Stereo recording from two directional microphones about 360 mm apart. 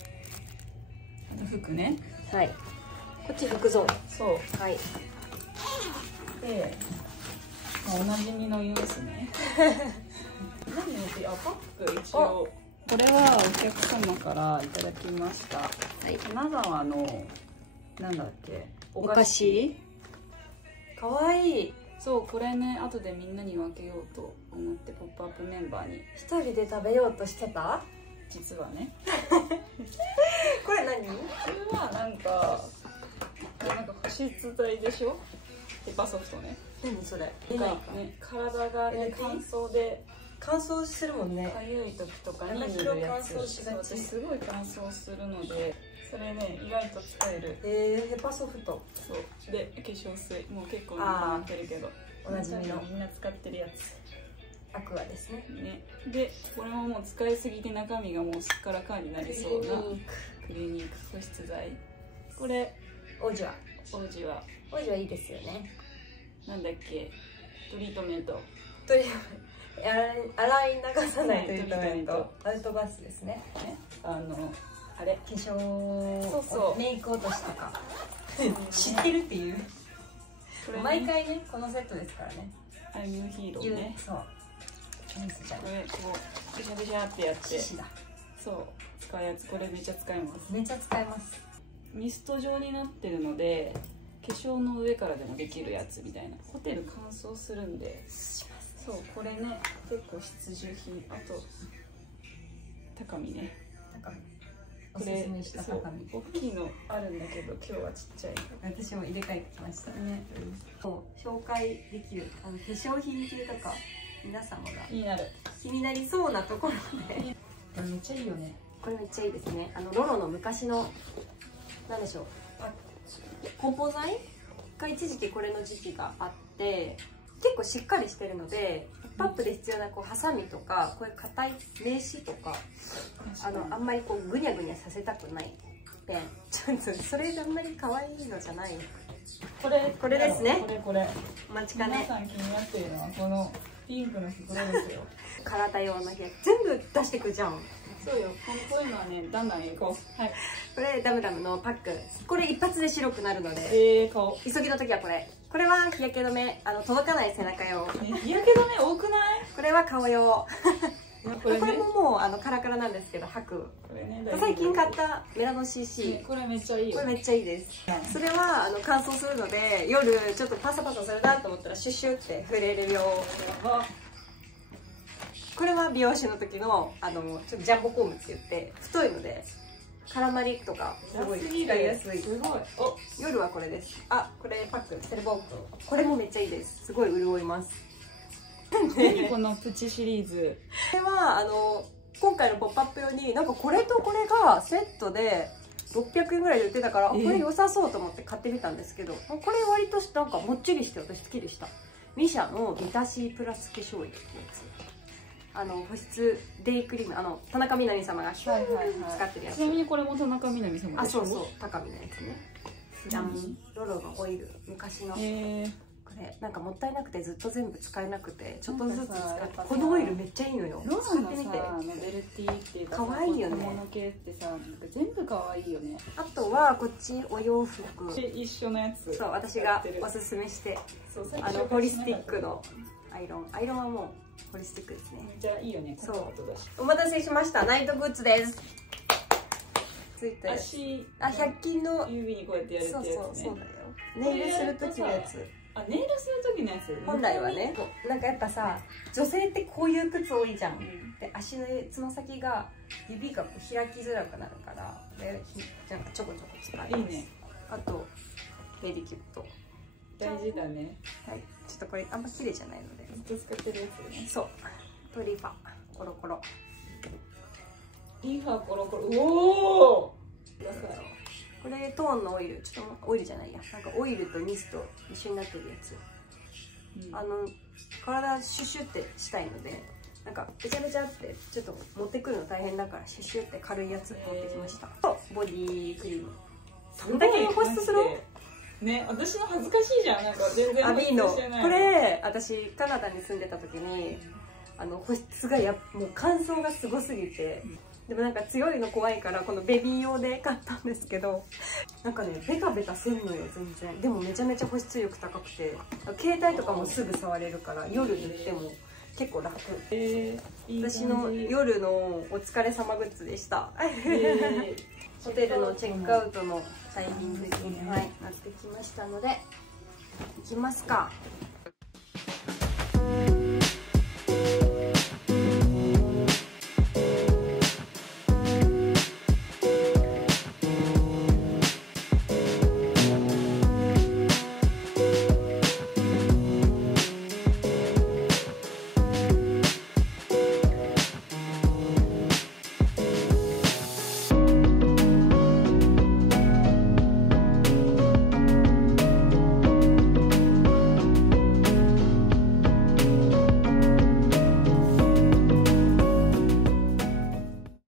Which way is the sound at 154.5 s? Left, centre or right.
Centre.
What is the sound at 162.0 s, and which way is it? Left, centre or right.
Speech, centre.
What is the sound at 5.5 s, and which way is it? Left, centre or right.
Music, centre.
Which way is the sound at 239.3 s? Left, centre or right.
Centre.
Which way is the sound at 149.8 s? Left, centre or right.
Centre.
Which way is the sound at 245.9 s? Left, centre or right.
Centre.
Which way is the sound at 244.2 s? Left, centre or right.
Centre.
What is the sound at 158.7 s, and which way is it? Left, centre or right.
Speech, centre.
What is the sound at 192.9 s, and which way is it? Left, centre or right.
Speech, centre.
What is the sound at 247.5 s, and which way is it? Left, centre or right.
A woman's voice, centre.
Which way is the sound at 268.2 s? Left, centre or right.
Centre.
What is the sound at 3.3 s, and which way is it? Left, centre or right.
A woman's voice, centre.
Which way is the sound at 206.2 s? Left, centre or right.
Centre.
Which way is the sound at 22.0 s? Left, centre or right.
Centre.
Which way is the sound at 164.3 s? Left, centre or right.
Centre.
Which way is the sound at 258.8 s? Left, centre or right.
Centre.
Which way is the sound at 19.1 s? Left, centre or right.
Centre.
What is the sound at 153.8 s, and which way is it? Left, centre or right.
Speech, centre.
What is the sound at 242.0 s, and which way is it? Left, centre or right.
A woman's voice, centre.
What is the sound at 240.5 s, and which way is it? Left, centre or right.
A woman's voice, centre.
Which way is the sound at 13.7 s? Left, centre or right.
Centre.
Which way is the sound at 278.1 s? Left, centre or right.
Centre.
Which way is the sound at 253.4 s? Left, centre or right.
Centre.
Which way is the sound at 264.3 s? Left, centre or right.
Centre.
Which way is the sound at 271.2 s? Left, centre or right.
Centre.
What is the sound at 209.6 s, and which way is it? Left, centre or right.
A woman's voice, centre.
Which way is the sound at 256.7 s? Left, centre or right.
Right.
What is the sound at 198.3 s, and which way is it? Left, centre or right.
A woman's voice, centre.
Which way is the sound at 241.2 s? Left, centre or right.
Centre.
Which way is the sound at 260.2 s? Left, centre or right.
Centre.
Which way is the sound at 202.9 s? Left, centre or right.
Centre.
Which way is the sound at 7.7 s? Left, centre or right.
Centre.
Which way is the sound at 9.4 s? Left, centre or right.
Centre.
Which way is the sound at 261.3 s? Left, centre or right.
Centre.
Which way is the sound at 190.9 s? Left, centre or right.
Centre.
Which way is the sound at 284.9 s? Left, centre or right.
Centre.